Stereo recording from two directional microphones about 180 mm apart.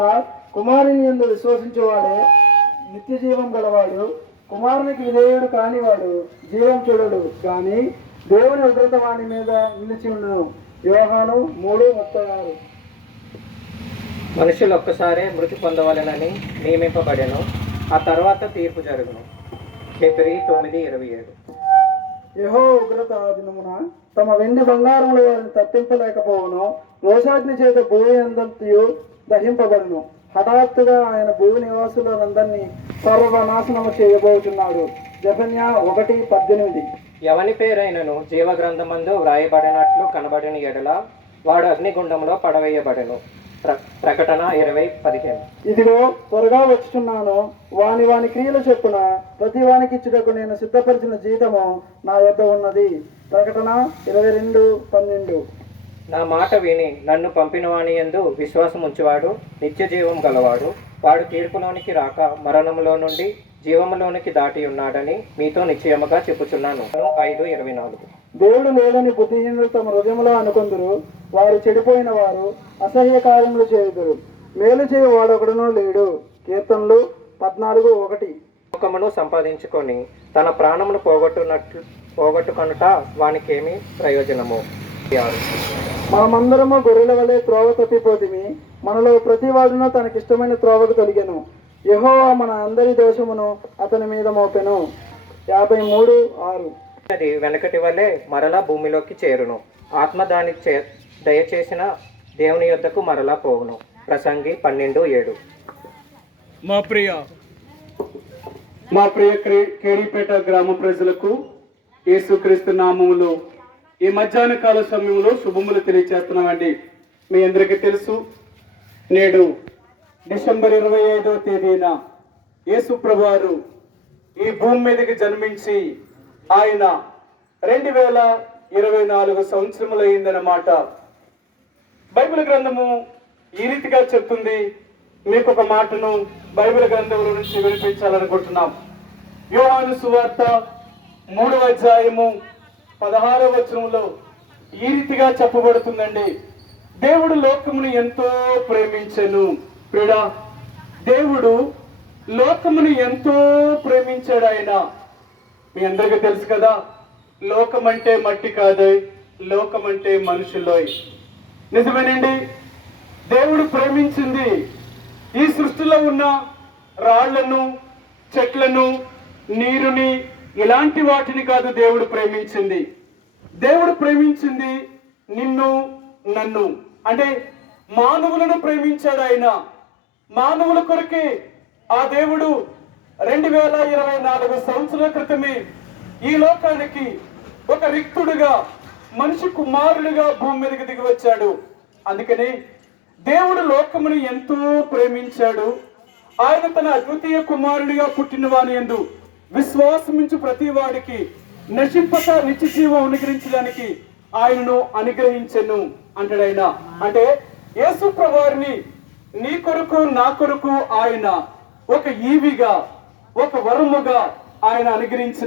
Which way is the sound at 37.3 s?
50° left (ahead or behind).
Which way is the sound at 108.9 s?
65° left (ahead or behind).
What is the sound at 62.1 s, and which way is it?
Speech, 50° left (ahead or behind).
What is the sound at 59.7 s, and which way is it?
Speech, 55° left (ahead or behind).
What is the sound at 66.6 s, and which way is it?
Speech, 60° left (ahead or behind).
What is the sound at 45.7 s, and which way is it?
Speech, 40° left (ahead or behind).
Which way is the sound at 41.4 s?
50° left (ahead or behind).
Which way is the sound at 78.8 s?
50° left (ahead or behind).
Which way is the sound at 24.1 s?
60° left (ahead or behind).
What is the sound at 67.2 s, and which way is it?
Speech, 40° left (ahead or behind).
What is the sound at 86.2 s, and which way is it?
A man's voice, 30° left (ahead or behind).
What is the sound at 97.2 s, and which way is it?
Speech, 50° left (ahead or behind).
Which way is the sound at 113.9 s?
50° left (ahead or behind).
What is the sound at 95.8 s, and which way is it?
Speech, 25° left (ahead or behind).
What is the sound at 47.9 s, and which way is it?
Speech, 40° left (ahead or behind).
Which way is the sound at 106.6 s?
5° left (ahead or behind).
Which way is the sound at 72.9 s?
30° left (ahead or behind).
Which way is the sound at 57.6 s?
50° left (ahead or behind).